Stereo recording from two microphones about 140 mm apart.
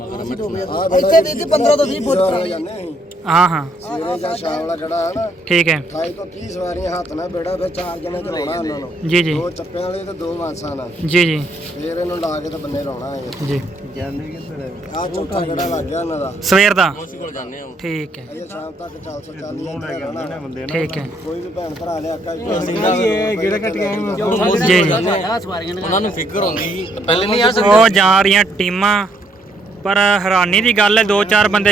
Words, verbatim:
ਇੱਥੇ ਦੀ ਪੰਦਰਾਂ ਤੋਂ ਵੀਹ ਫੁੱਟ ਹਾਂ ਹਾਂ ਸਵੇਰੇ ਜਾਂ ਸ਼ਾਮ ਵਾਲਾ ਖੜਾ ਹੈ ਨਾ ਠੀਕ ਹੈ ਅਠਾਈ ਤੋਂ ਤੀਹ ਸਵਾਰੀਆਂ ਹੱਥ ਨਾਲ ਬੇੜਾ ਫਿਰ ਚਾਰ ਜਣੇ ਚਲਾਉਣਾ ਉਹਨਾਂ ਨੂੰ ਜੀ ਜੀ ਦੋ ਚੱਪਿਆਂ ਵਾਲੇ ਤੇ ਦੋ ਮਾਸਾਂ ਨਾਲ ਜੀ ਜੀ ਫਿਰ ਇਹਨੂੰ ਲਾ ਕੇ ਤੇ ਬੰਨੇ ਲਾਉਣਾ ਹੈ ਜੀ ਜਾਂਦੇ ਕਿੱਧਰ ਆ ਚੌਥਾ ਖੜਾ ਲੱਗ ਗਿਆ ਉਹਨਾਂ ਦਾ ਸਵੇਰ ਦਾ ਠੀਕ ਹੈ ਇਹ ਸ਼ਾਮ ਤੱਕ ਚੱਲ ਸੋ ਚਾਲੀ ਰਹਿਣਾ ਬੰਦੇ ਨਾ ਠੀਕ ਹੈ ਕੋਈ ਵੀ ਭੈਣ ਭਰਾ ਲਿਆ ਅੱਕਾ ਇਹ ਗੇੜਾ ਕੱਟ ਗਿਆ ਜੀ ਉਹਨਾਂ ਨੂੰ ਫਿਕਰ ਹੁੰਦੀ ਪਹਿਲੇ ਨਹੀਂ ਆ ਸਕਦੇ ਉਹ ਜਾ ਰਹੀਆਂ ਟੀਮਾਂ ਪਰ ਹੈਰਾਨੀ ਦੀ ਗੱਲ ਹੈ ਦੋ ਚਾਰ ਬੰਦੇ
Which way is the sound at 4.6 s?
20° left (ahead or behind).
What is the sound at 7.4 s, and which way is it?
Speech, 45° left (ahead or behind).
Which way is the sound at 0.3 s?
60° left (ahead or behind).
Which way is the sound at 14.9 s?
85° left.